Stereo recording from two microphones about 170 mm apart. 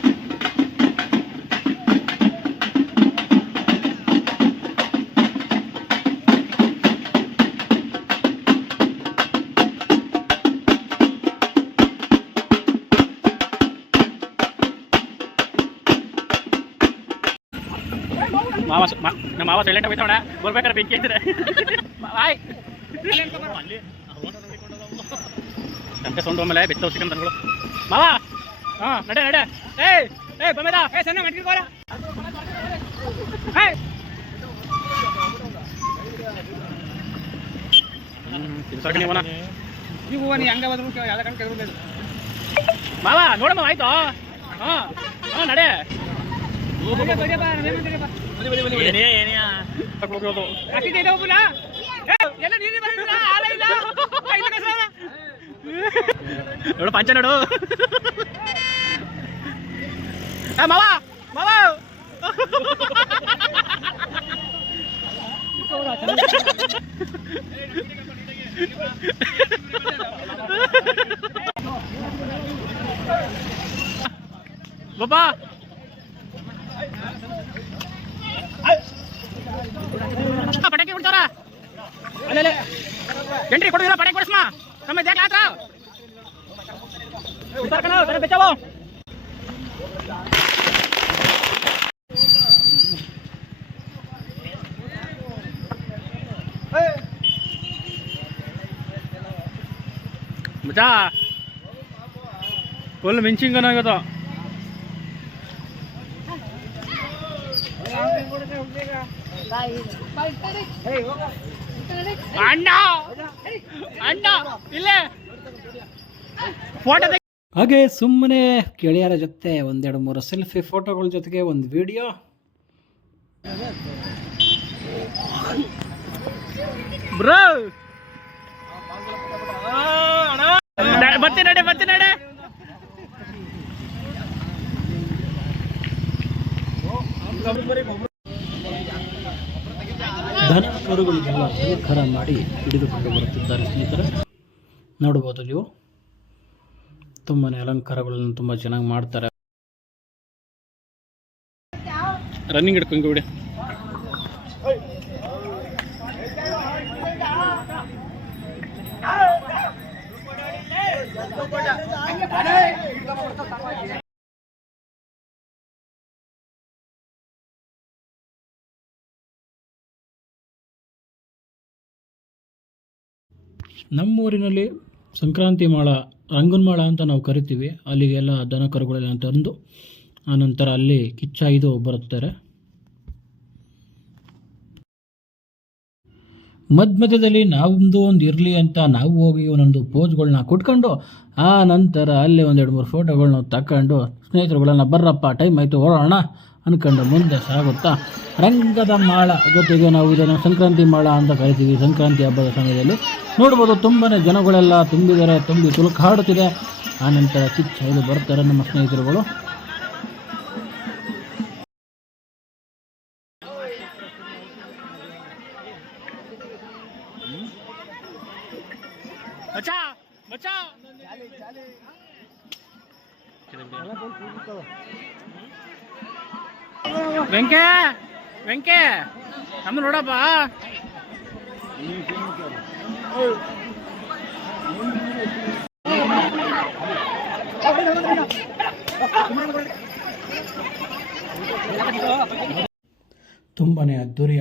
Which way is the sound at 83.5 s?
10° right (ahead or behind).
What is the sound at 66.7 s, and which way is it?
Speech, 10° right (ahead or behind).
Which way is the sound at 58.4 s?
50° right (ahead or behind).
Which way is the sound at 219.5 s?
20° right (ahead or behind).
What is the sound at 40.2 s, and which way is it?
Speech, 85° right.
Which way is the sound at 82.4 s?
Centre (ahead or behind).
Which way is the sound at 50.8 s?
90° right.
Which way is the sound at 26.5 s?
15° right (ahead or behind).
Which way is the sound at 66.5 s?
5° right (ahead or behind).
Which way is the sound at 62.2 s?
Centre (ahead or behind).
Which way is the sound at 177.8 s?
50° left (ahead or behind).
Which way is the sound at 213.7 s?
Centre (ahead or behind).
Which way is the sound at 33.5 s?
Centre (ahead or behind).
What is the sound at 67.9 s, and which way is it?
Speech, 65° right (ahead or behind).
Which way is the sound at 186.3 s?
40° left (ahead or behind).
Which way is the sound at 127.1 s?
5° right (ahead or behind).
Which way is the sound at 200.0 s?
35° left (ahead or behind).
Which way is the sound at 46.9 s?
70° right (ahead or behind).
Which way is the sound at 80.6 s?
20° right (ahead or behind).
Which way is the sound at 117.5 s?
65° left (ahead or behind).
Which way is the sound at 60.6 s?
15° right (ahead or behind).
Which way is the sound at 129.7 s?
30° right (ahead or behind).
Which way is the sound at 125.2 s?
65° right (ahead or behind).